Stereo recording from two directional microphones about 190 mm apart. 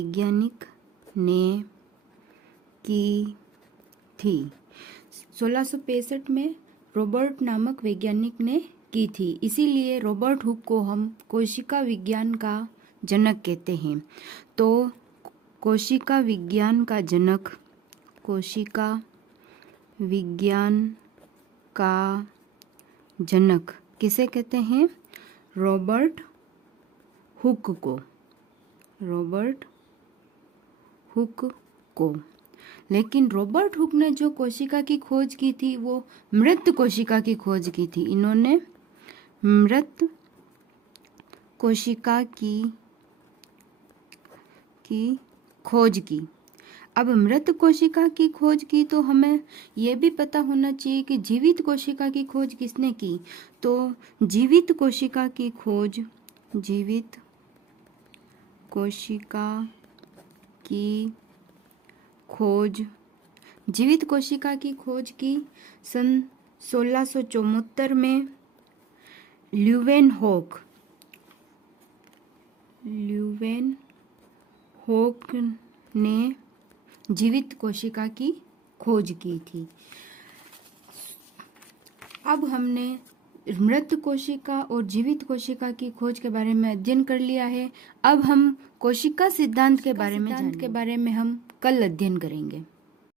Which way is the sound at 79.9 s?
45° right (ahead or behind).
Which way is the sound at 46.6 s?
50° right (ahead or behind).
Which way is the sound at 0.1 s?
60° right (ahead or behind).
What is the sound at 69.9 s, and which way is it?
Speech, 50° right (ahead or behind).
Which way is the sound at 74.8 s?
45° right (ahead or behind).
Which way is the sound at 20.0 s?
55° right (ahead or behind).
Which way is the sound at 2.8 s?
55° right (ahead or behind).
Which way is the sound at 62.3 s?
50° right (ahead or behind).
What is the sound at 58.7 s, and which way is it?
Speech, 50° right (ahead or behind).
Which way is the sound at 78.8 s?
40° right (ahead or behind).